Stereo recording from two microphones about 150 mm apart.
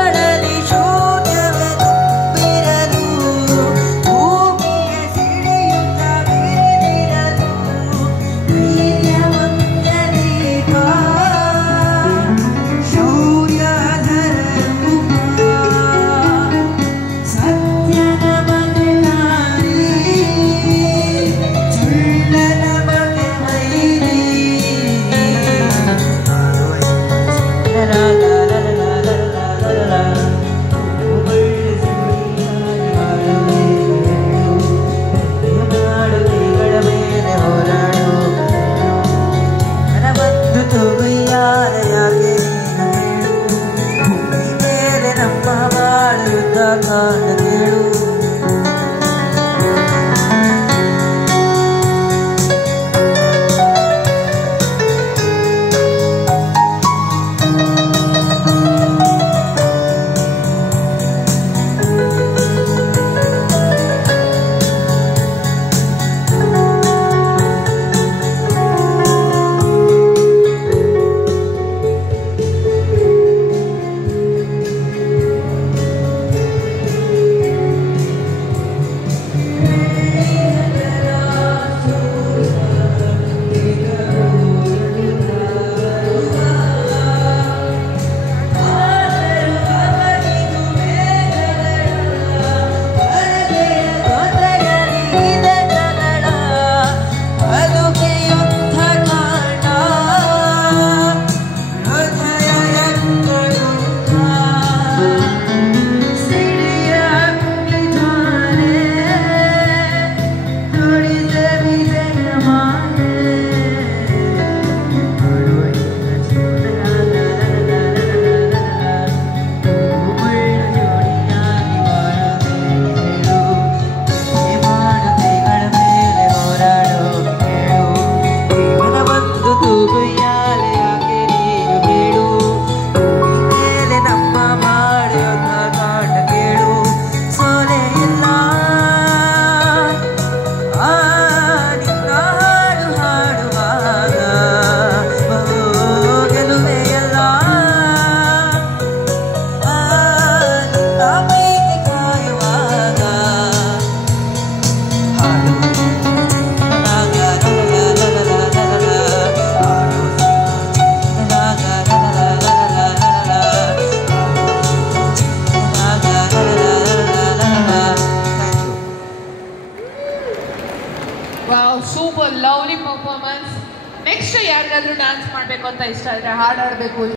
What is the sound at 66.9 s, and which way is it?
Music, 15° left (ahead or behind).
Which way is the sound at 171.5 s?
75° left (ahead or behind).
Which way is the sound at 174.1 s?
40° left (ahead or behind).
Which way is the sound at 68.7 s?
20° left (ahead or behind).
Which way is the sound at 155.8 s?
5° left (ahead or behind).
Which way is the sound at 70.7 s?
10° right (ahead or behind).